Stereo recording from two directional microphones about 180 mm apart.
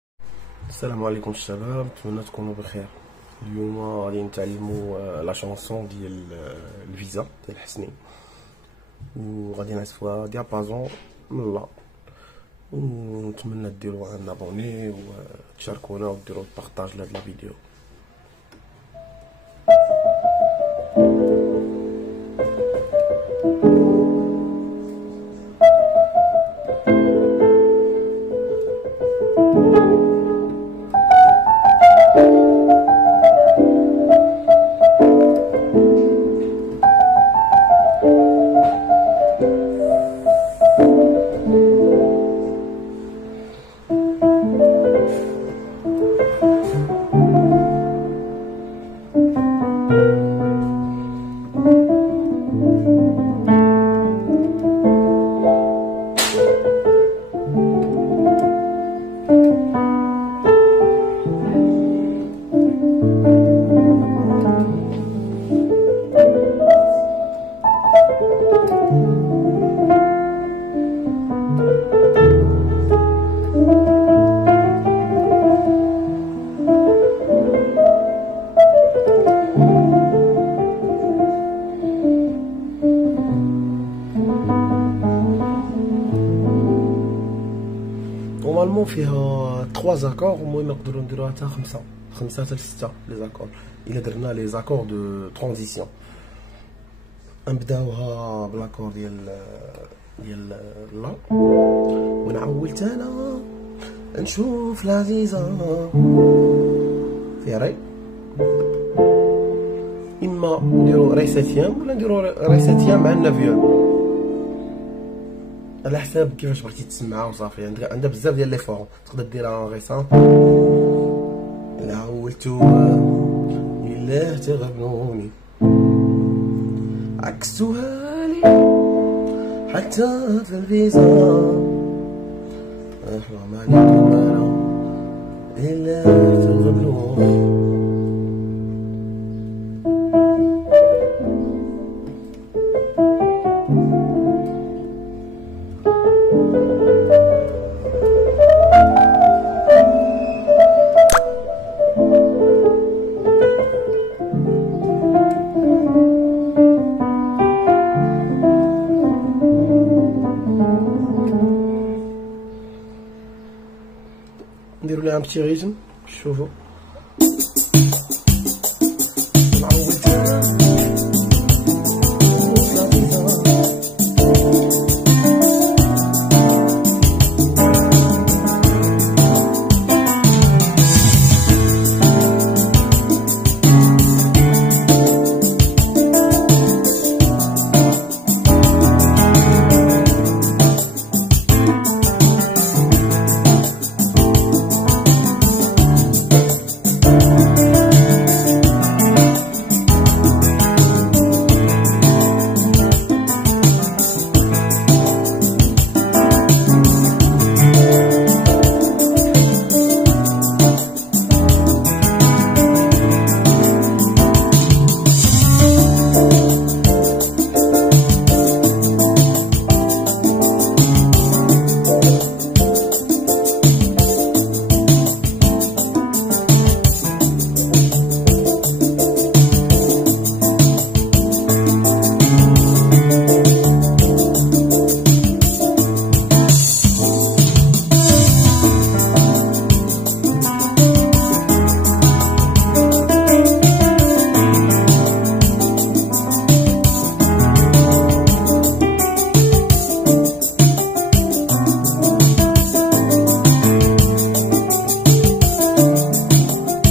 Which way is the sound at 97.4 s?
15° right (ahead or behind).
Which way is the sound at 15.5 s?
10° right (ahead or behind).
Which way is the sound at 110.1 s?
10° right (ahead or behind).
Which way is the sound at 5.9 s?
Centre (ahead or behind).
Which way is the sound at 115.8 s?
10° right (ahead or behind).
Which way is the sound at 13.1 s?
10° right (ahead or behind).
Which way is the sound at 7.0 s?
15° right (ahead or behind).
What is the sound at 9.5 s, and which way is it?
Speech, 15° right (ahead or behind).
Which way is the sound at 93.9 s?
15° right (ahead or behind).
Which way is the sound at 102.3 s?
15° right (ahead or behind).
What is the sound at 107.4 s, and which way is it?
Speech, 15° right (ahead or behind).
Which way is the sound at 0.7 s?
10° right (ahead or behind).